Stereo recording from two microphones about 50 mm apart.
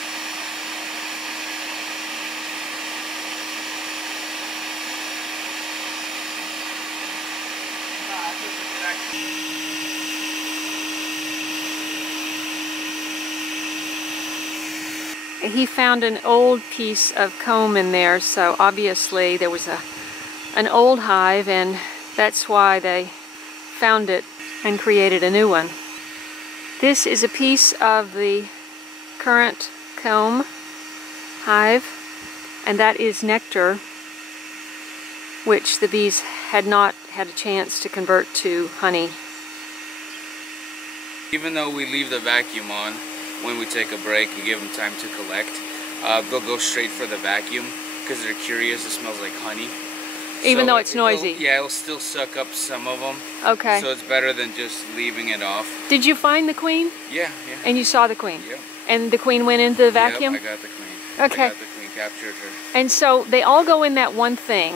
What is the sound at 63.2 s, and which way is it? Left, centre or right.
Speech, right.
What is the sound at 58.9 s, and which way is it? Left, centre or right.
Speech, right.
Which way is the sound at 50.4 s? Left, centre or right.
Right.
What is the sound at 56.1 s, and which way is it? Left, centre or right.
Speech, right.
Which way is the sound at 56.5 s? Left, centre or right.
Right.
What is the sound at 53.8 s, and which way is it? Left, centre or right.
Speech, centre.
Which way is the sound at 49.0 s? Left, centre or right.
Right.